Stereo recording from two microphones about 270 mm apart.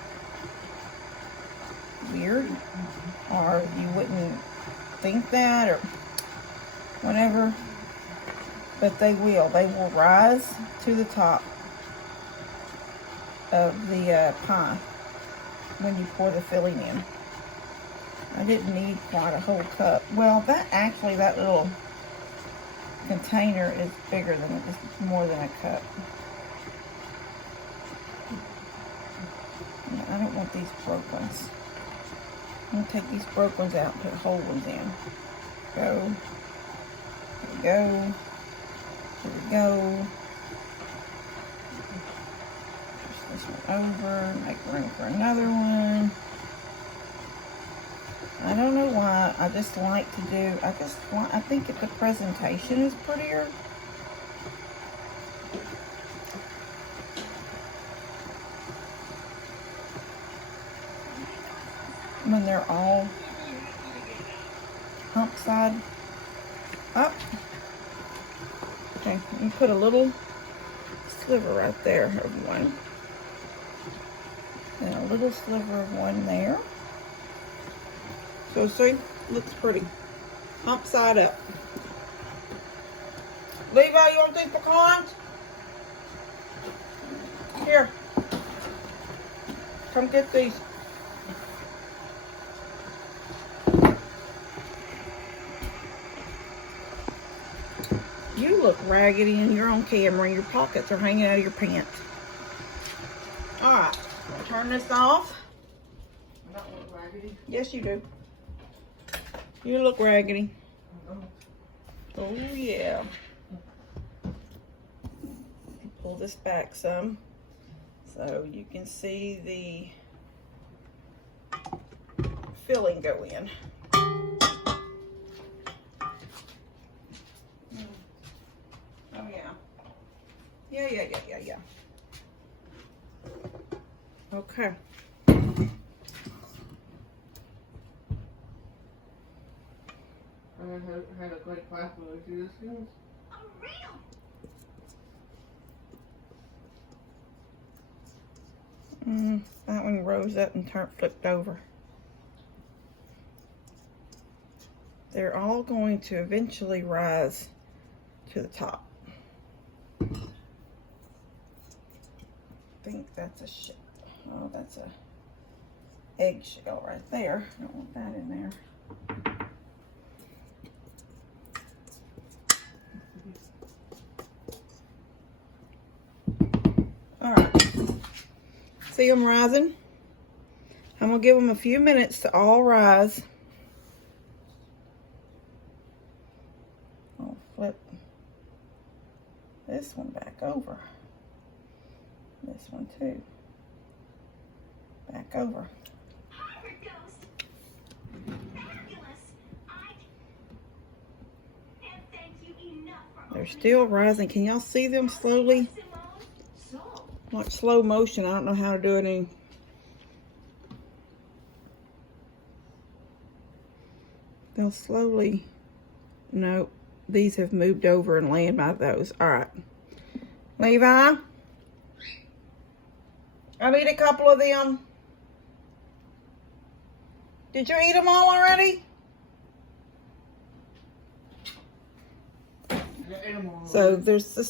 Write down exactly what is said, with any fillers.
weird, or you wouldn't think that, or whatever, but they will. They will rise to the top of the uh, pie when you pour the filling in. I didn't need quite a whole cup. Well, that actually, that little container is bigger than it. It's more than a cup. Yeah, I don't want these broke ones. I'm going to take these broke ones out and put whole ones in. Go. There we go. There we go. Push this one over. Make room for another one. I don't know why. I just like to do, I just want, I think if the presentation is prettier. When they're all hump side up. Okay, you put a little sliver right there of one. And a little sliver of one there. So see, looks pretty. Hump side up. Levi, you want these pecans? Here. Come get these. You look raggedy and you're on camera and your pockets are hanging out of your pants. Alright, turn this off. I don't look raggedy. Yes, you do. You look raggedy. Oh, yeah. Pull this back some so you can see the filling go in. Oh, yeah. Yeah, yeah, yeah, yeah, yeah. Okay. I had, had a great class when I see this thing. Mm, that one rose up and turned flipped over. They're all going to eventually rise to the top. I think that's a sh oh, that's a eggshell right there. I don't want that in there. See them rising? I'm going to give them a few minutes to all rise. I'll flip this one back over. This one too. Back over. They're still rising. Can y'all see them slowly? Like slow motion. I don't know how to do it any. They'll slowly. No, these have moved over and land by those. All right. Levi, I need a couple of them. Did you eat them all already? So there's this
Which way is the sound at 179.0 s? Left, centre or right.
Left.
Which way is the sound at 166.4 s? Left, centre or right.
Left.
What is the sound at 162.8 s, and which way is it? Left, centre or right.
Speech, left.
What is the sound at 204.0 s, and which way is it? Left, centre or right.
Speech, left.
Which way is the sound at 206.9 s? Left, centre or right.
Left.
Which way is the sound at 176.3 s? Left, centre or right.
Centre.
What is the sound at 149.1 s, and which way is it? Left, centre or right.
Speech, left.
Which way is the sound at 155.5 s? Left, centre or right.
Left.